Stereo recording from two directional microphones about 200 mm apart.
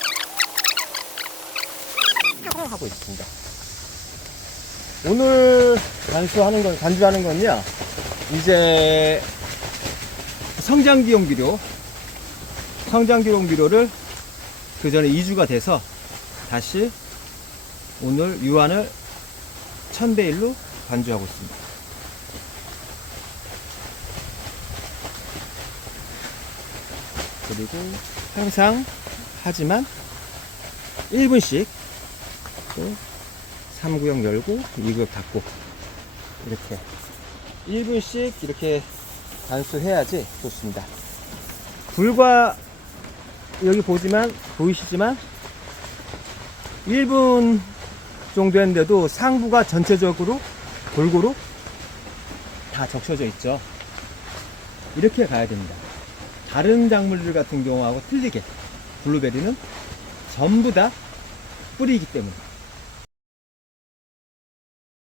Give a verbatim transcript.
하고 있습니다. 오늘 단수하는 건, 간주하는 건요, 이제 성장기용 비료, 성장기용 비료를 그 전에 이 주가 돼서 다시 오늘 유한을 천 대 일로 간주하고 있습니다. 그리고 항상 하지만 일 분씩 또 삼 구역 열고 이 구역 닫고 이렇게 일 분씩 이렇게 단수해야지 좋습니다. 불과 여기 보지만 보이시지만 일 분 정도 했는데도 상부가 전체적으로 골고루 다 적셔져 있죠. 이렇게 가야 됩니다. 다른 작물들 같은 경우하고 틀리게 블루베리는 전부 다 뿌리이기 때문에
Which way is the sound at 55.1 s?
60° left (ahead or behind).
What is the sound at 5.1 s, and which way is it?
Speech, 20° left (ahead or behind).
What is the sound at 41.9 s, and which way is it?
Speech, 15° left (ahead or behind).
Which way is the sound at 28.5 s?
45° left (ahead or behind).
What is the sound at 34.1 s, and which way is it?
Speech, 50° left (ahead or behind).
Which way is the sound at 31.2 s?
35° left (ahead or behind).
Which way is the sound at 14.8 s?
45° left (ahead or behind).